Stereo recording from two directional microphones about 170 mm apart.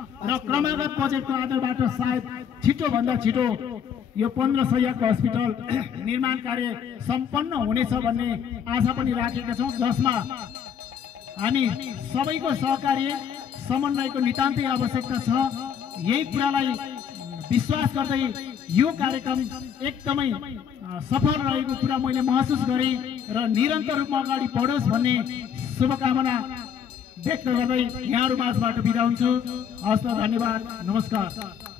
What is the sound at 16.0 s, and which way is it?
Speech, 30° right (ahead or behind).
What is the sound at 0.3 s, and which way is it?
A man's voice, 20° right (ahead or behind).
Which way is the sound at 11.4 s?
30° right (ahead or behind).